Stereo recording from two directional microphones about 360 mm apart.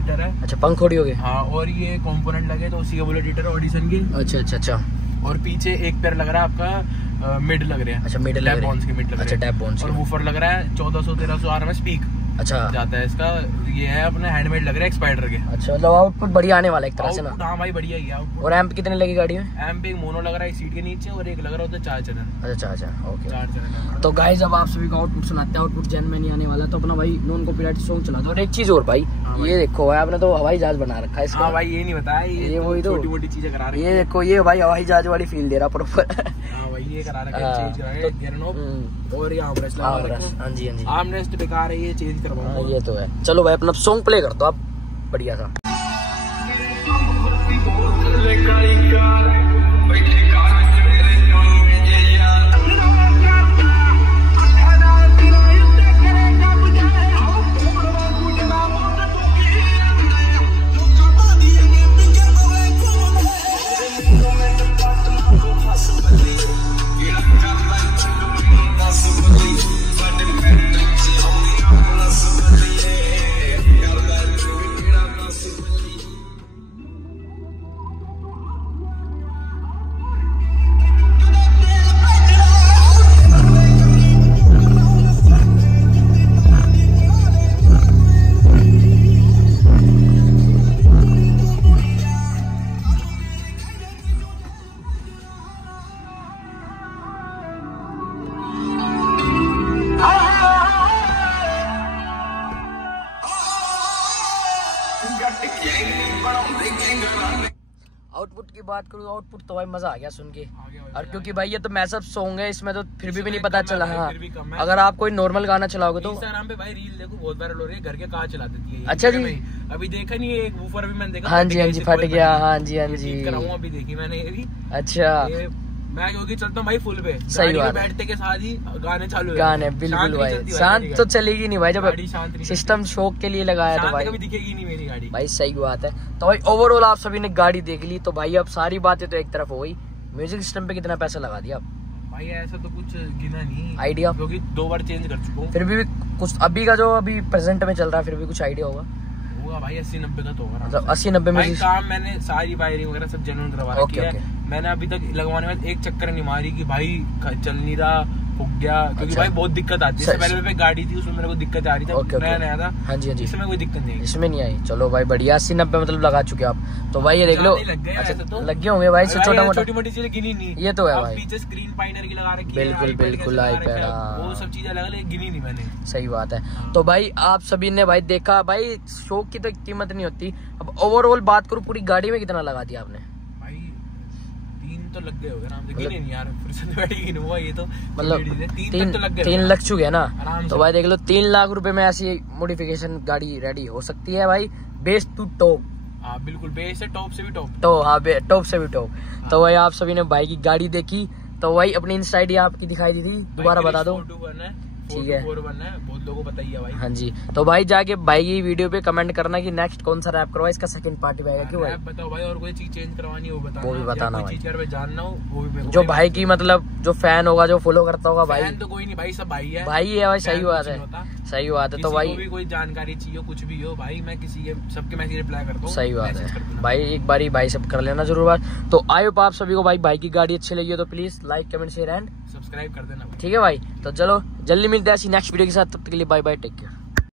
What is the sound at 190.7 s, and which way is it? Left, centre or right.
Speech, centre.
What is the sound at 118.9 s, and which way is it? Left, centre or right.
Speech, centre.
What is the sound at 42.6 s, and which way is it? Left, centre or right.
Speech, centre.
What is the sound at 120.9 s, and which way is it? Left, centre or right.
Speech, centre.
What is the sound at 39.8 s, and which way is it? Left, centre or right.
Speech, centre.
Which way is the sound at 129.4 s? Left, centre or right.
Centre.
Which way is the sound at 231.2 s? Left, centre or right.
Centre.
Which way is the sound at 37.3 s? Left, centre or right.
Centre.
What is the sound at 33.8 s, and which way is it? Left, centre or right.
Speech, centre.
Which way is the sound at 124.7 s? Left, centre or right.
Centre.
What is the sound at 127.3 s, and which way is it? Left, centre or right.
Speech, centre.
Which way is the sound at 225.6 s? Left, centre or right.
Centre.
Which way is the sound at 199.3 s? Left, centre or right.
Centre.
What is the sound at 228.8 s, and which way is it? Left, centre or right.
Speech, centre.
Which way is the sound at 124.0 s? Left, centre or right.
Centre.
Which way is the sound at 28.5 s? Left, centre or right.
Centre.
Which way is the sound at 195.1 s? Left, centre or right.
Centre.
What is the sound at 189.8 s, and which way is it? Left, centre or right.
Speech, centre.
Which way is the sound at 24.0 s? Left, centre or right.
Right.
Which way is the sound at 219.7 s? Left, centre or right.
Centre.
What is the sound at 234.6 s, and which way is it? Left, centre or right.
Speech, centre.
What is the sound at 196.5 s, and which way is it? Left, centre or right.
Speech, centre.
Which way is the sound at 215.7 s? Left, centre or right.
Centre.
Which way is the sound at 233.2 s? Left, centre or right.
Centre.